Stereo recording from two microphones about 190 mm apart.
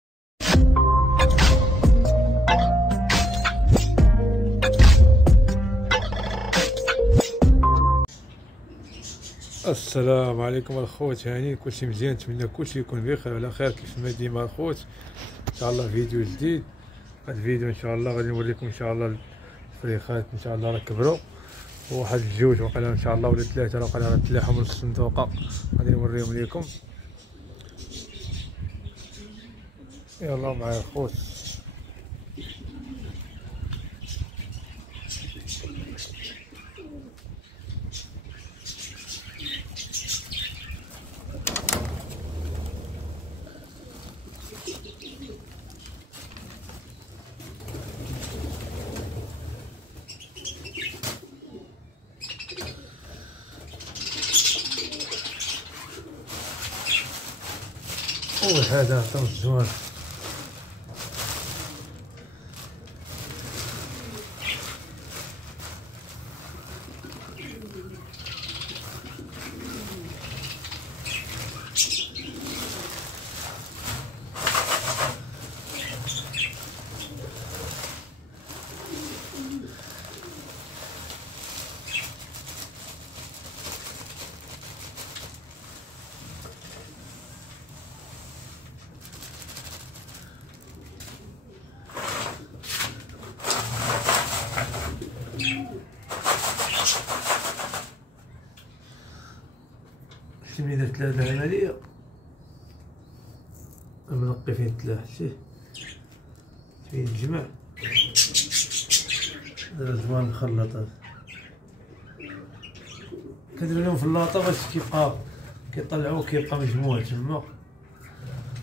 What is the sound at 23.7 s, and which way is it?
Speech, 10° right (ahead or behind).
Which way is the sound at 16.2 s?
20° left (ahead or behind).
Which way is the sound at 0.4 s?
Centre (ahead or behind).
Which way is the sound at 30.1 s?
10° right (ahead or behind).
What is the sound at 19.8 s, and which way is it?
Speech, 15° right (ahead or behind).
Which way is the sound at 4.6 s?
Centre (ahead or behind).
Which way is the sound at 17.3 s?
Centre (ahead or behind).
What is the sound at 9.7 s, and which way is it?
Speech, centre (ahead or behind).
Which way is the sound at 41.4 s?
15° left (ahead or behind).